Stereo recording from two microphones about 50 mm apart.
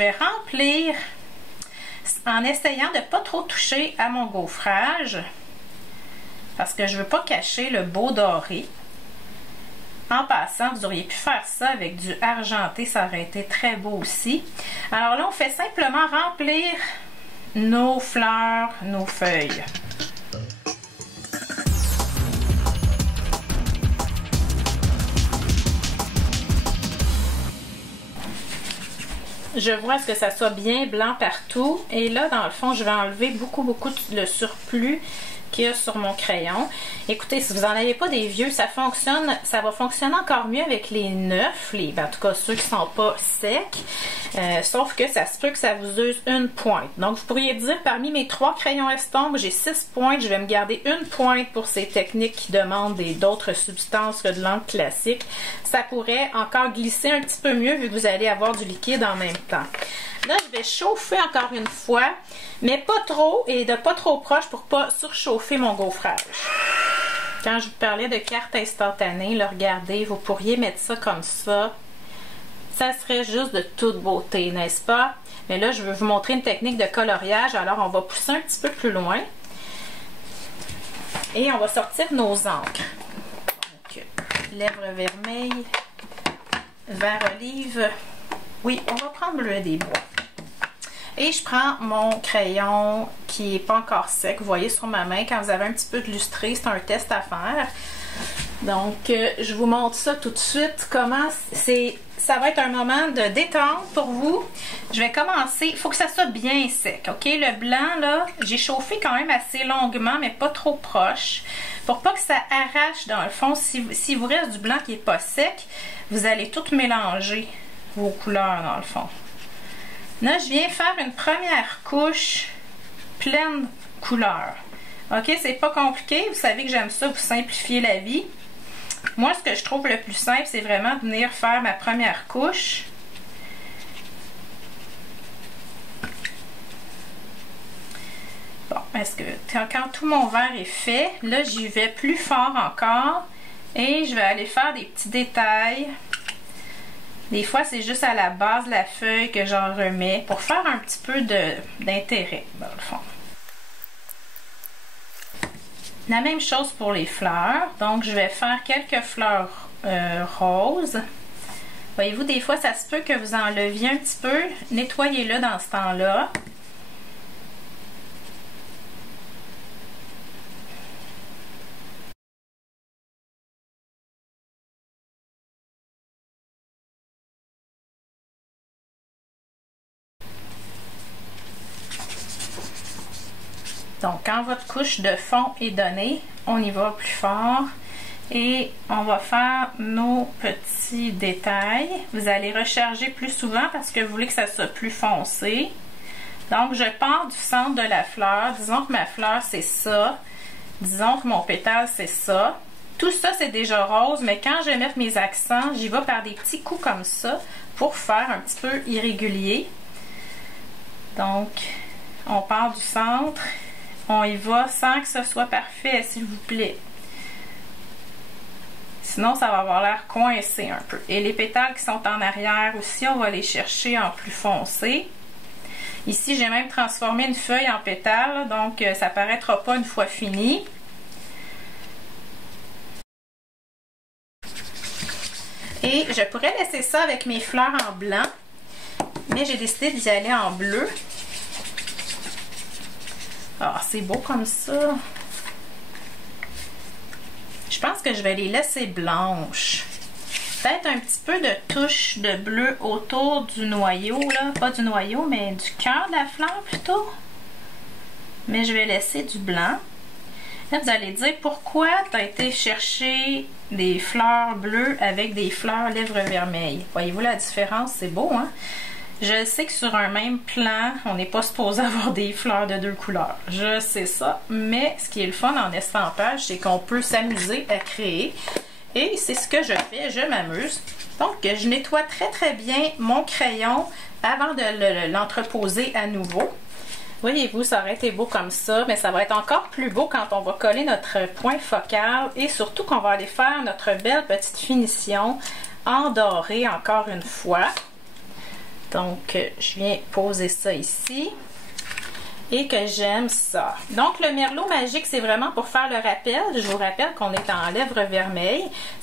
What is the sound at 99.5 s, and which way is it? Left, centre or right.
Speech, centre.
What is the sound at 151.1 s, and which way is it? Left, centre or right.
A woman's voice, left.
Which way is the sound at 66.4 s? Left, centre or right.
Right.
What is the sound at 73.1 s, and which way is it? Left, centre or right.
Speech, centre.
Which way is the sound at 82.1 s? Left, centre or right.
Left.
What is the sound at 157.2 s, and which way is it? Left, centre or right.
Speech, centre.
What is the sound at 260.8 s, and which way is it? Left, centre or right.
Speech, centre.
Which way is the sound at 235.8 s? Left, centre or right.
Centre.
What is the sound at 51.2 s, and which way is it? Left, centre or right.
Speech, left.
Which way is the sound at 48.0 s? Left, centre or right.
Left.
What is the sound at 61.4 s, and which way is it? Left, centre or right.
Speech, centre.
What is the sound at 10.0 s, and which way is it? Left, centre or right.
Speech, left.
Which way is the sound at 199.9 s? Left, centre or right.
Left.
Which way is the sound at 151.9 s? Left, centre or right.
Centre.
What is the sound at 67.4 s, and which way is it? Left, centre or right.
Speech, centre.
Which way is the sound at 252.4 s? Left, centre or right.
Centre.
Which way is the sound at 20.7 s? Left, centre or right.
Right.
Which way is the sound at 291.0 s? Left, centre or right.
Centre.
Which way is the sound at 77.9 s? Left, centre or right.
Left.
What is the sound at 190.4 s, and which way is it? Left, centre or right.
A woman's voice, left.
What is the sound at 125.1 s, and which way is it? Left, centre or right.
A woman's voice, left.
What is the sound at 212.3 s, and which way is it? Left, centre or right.
Speech, left.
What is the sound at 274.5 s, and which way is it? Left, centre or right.
Speech, left.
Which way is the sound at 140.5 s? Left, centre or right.
Centre.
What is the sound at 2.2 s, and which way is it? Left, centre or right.
A woman's voice, left.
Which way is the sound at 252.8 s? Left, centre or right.
Left.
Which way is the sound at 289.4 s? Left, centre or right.
Centre.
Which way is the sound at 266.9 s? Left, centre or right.
Centre.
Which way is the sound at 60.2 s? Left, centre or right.
Centre.